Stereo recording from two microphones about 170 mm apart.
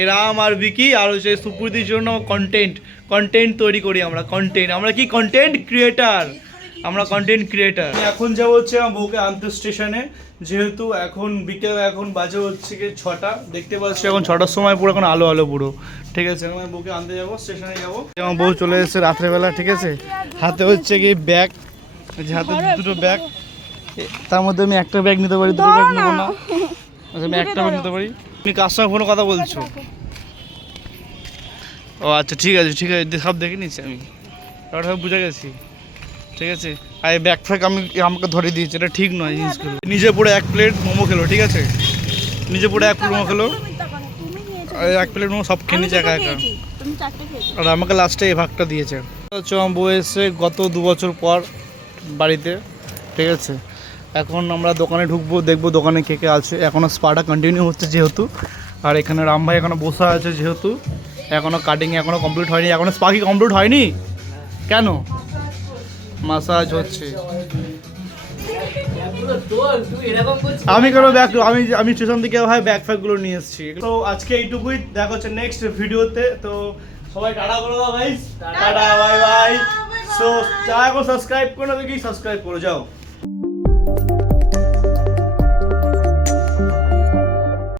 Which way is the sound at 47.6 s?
5° left (ahead or behind).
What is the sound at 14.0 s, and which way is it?
Speech, centre (ahead or behind).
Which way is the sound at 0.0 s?
10° left (ahead or behind).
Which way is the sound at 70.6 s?
5° left (ahead or behind).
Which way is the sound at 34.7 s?
15° right (ahead or behind).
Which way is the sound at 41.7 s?
60° right (ahead or behind).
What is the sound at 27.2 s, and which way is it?
Speech, 10° left (ahead or behind).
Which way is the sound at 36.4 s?
5° right (ahead or behind).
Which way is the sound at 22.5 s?
35° right (ahead or behind).